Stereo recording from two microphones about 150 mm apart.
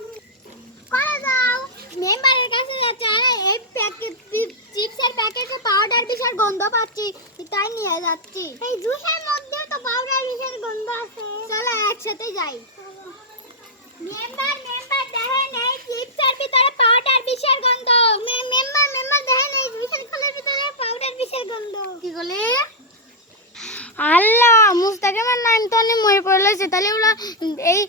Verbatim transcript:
করে দাও মেম্বারের কাছে যাচ্ছে আরে এই প্যাকেট চিপসের প্যাকেটে পাউডার বিশাল গন্ধ পাচ্ছি তাই নিয়ে যাচ্ছি এই জুসের মধ্যে তো পাউডার বিশাল গন্ধ আছে চলো একসাথে যাই মেম্বার মেম্বার দেখেন এই চিপসের ভিতরে পাউডার বিশাল গন্ধ মেম্বার মেম্বার দেখেন এই জুসের খোলের ভিতরে পাউডার বিশাল গন্ধ কি বলে আল্লাহ মুস্তাকিমের নাম তো আমি মরে পড়লেছে তাহলে ওরা এই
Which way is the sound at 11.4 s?
20° left (ahead or behind).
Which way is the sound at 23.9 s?
10° left (ahead or behind).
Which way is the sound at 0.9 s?
10° left (ahead or behind).